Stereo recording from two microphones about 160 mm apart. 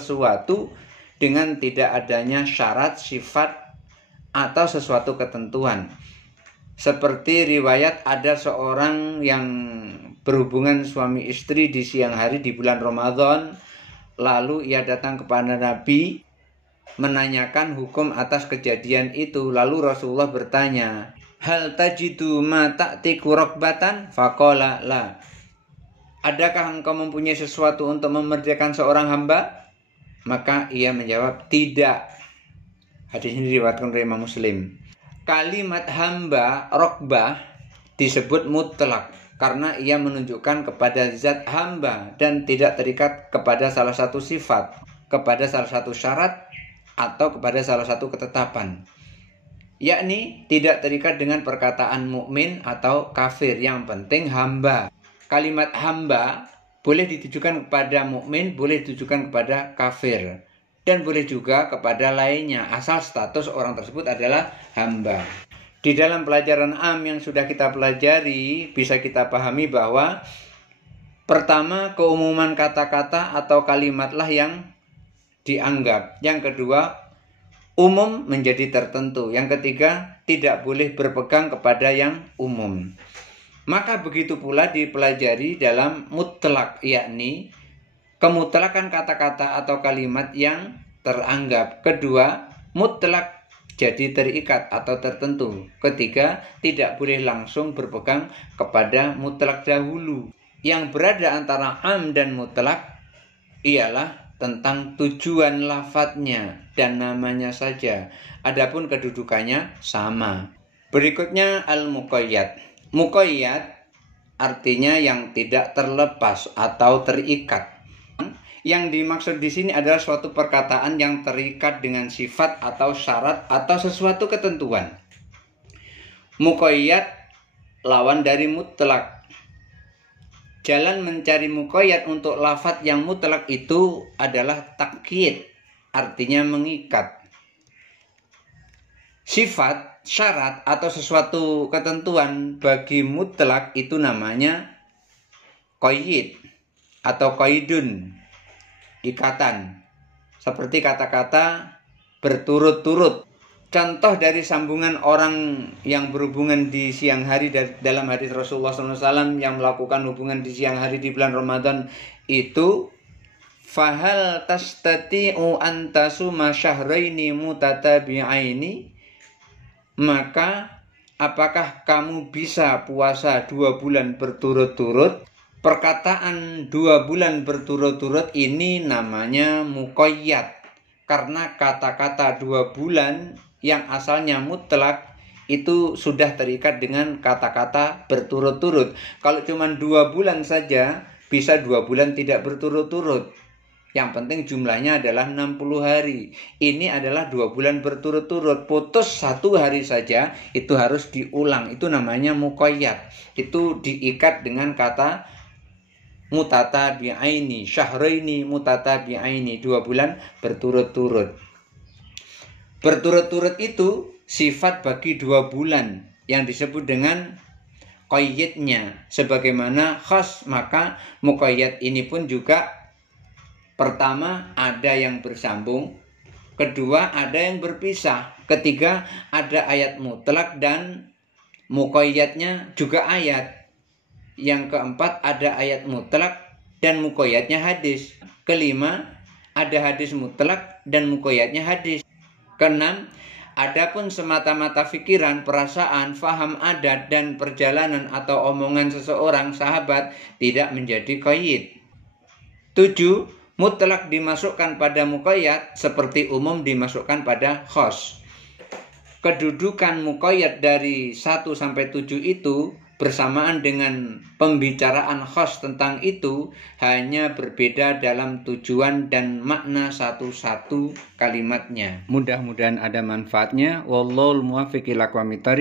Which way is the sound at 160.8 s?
30° right (ahead or behind).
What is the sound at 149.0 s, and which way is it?
A man's voice, 25° right (ahead or behind).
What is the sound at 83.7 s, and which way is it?
Speech, 30° right (ahead or behind).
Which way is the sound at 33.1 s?
30° right (ahead or behind).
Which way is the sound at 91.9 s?
35° right (ahead or behind).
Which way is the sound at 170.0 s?
30° right (ahead or behind).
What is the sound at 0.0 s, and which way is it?
Speech, 25° right (ahead or behind).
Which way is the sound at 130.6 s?
35° right (ahead or behind).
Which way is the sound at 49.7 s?
25° right (ahead or behind).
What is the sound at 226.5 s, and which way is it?
A man's voice, 40° right (ahead or behind).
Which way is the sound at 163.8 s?
25° right (ahead or behind).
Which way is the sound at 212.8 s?
30° right (ahead or behind).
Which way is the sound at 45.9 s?
30° right (ahead or behind).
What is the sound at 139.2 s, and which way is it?
A man's voice, 30° right (ahead or behind).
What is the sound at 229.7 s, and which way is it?
Speech, 30° right (ahead or behind).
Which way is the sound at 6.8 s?
25° right (ahead or behind).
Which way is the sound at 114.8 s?
25° right (ahead or behind).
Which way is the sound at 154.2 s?
25° right (ahead or behind).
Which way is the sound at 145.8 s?
25° right (ahead or behind).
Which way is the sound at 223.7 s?
30° right (ahead or behind).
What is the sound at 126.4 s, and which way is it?
Speech, 35° right (ahead or behind).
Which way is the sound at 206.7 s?
25° right (ahead or behind).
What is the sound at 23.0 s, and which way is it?
A man's voice, 20° right (ahead or behind).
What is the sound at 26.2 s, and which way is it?
A man's voice, 25° right (ahead or behind).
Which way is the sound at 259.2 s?
35° right (ahead or behind).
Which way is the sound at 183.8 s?
25° right (ahead or behind).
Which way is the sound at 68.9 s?
25° right (ahead or behind).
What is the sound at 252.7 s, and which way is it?
Speech, 30° right (ahead or behind).